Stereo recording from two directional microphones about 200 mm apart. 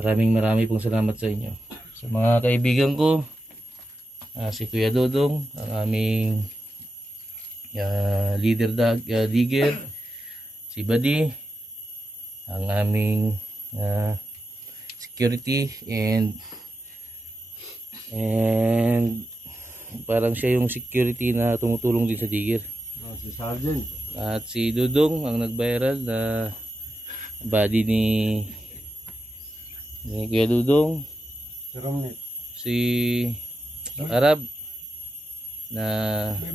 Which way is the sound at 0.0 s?
5° right (ahead or behind).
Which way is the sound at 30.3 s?
5° left (ahead or behind).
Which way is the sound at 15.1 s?
20° right (ahead or behind).